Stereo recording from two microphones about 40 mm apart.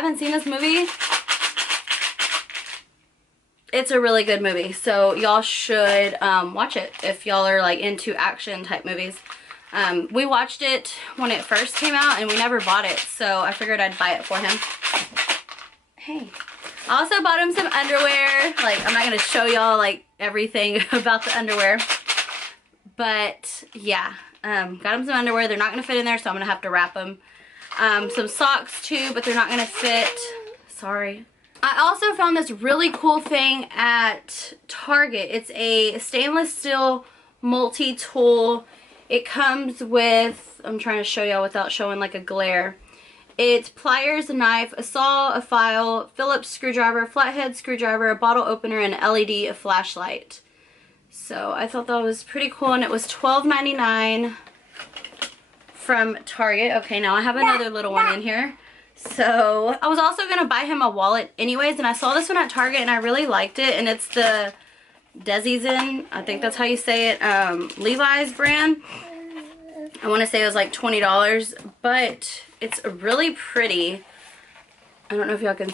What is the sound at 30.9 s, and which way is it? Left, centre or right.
A woman's voice, centre.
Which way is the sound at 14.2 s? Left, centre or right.
Right.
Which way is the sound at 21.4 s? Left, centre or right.
Right.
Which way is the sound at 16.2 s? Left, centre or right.
Right.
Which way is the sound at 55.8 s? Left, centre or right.
Centre.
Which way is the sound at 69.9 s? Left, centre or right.
Centre.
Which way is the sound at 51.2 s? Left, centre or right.
Centre.